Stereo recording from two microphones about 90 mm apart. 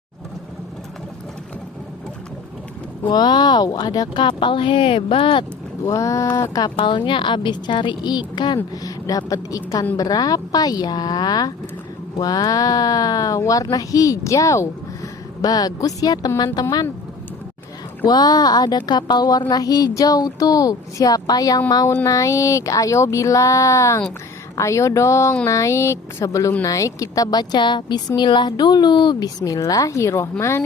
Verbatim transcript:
Wow, ada kapal hebat. Wah, kapalnya habis cari ikan. Dapat ikan berapa ya? Wow, warna hijau. Bagus ya teman-teman. Wah, ada kapal warna hijau tuh. Siapa yang mau naik? Ayo bilang. Ayo dong naik. Sebelum naik kita baca bismillah dulu. Bismillahirrohmanirrohim.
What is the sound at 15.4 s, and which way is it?
A woman's voice, 45° left (ahead or behind).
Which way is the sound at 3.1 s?
55° left (ahead or behind).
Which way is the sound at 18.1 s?
50° left (ahead or behind).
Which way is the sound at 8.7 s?
40° left (ahead or behind).